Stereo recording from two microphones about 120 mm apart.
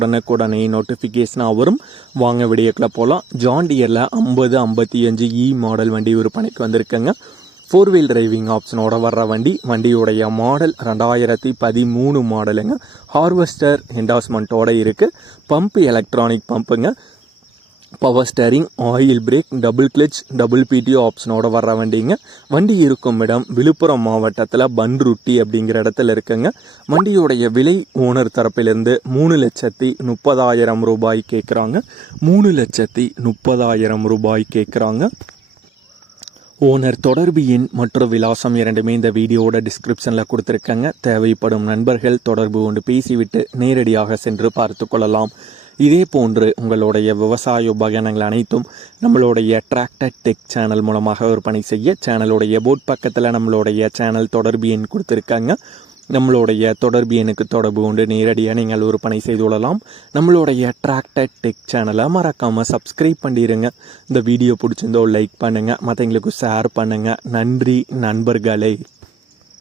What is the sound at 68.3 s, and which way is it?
Cricket, 55° right (ahead or behind).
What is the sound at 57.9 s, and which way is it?
Speech, 55° right (ahead or behind).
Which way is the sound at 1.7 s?
40° right (ahead or behind).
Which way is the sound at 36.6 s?
90° right.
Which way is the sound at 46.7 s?
60° right (ahead or behind).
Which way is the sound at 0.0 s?
50° right (ahead or behind).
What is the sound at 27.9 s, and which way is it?
Speech, 25° right (ahead or behind).